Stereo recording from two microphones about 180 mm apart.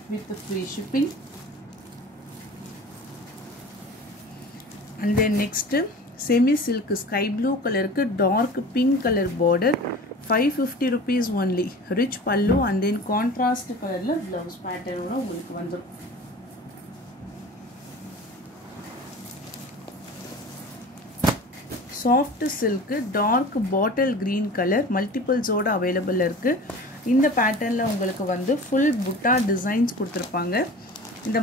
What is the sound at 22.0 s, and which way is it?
Speech, 50° left (ahead or behind).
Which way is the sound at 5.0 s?
55° left (ahead or behind).